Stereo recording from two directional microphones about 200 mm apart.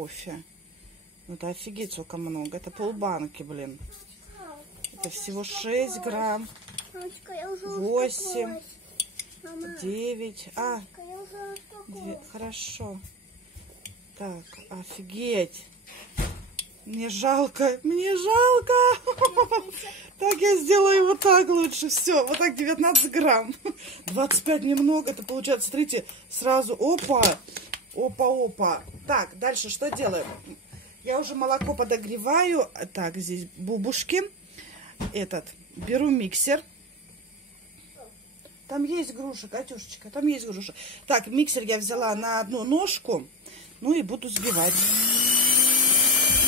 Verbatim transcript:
кофе. Ну это офигеть, сколько много. Это полбанки, блин. Это всего шесть грамм. восемь. девять. А, две, хорошо. Так, офигеть. Мне жалко, мне жалко. Так, я сделаю вот так лучше. Все, вот так девятнадцать грамм. двадцать пять немного. Это получается, смотрите, сразу. Опа, опа, опа. Так, дальше что делаем? Я уже молоко подогреваю. Так, здесь бубушки. Этот, беру миксер. Там есть груша, Катюшечка, там есть груша. Так, миксер я взяла на одну ножку. Ну и буду взбивать.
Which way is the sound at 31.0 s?
45° right (ahead or behind).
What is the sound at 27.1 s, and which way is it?
Speech, 45° right (ahead or behind).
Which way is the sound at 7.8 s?
30° right (ahead or behind).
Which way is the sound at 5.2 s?
30° right (ahead or behind).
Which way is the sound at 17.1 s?
35° right (ahead or behind).